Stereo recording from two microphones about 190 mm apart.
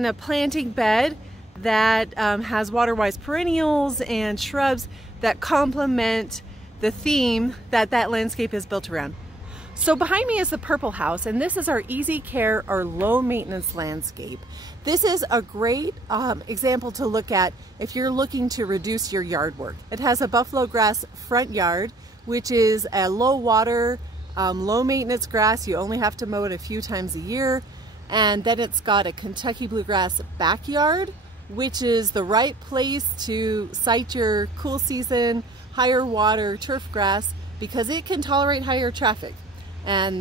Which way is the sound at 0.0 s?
Centre (ahead or behind).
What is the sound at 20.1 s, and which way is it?
Speech, 20° right (ahead or behind).